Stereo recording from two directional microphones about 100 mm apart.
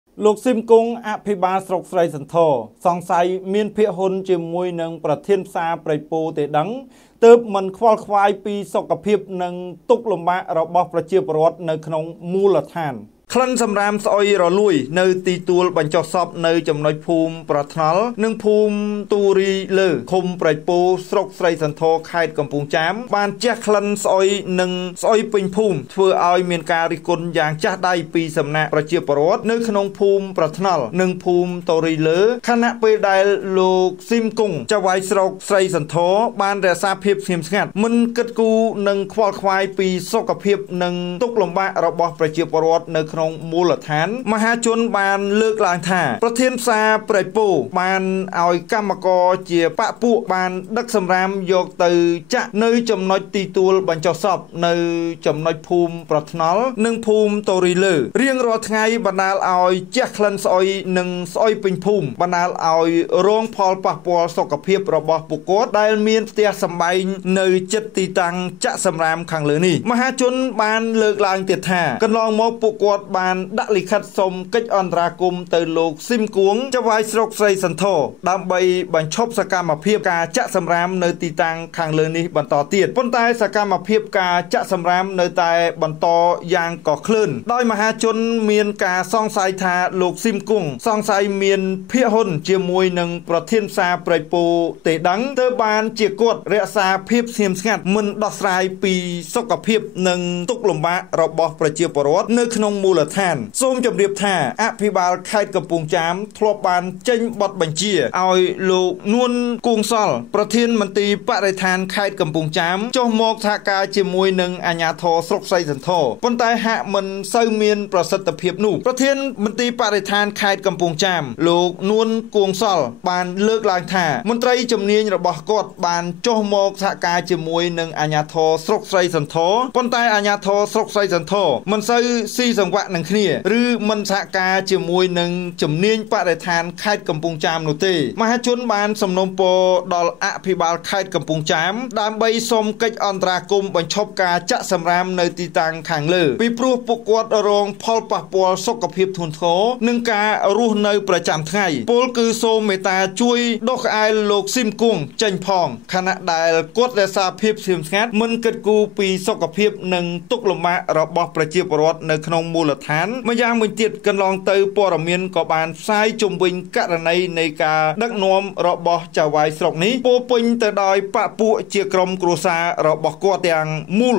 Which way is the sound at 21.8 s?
15° left (ahead or behind).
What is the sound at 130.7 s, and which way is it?
A man's voice, 30° left (ahead or behind).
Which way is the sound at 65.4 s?
20° left (ahead or behind).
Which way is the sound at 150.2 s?
40° left (ahead or behind).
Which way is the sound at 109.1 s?
30° left (ahead or behind).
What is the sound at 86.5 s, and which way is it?
Speech, 30° left (ahead or behind).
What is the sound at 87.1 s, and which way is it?
A man's voice, 35° left (ahead or behind).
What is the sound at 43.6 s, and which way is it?
Speech, 20° left (ahead or behind).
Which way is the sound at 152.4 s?
35° left (ahead or behind).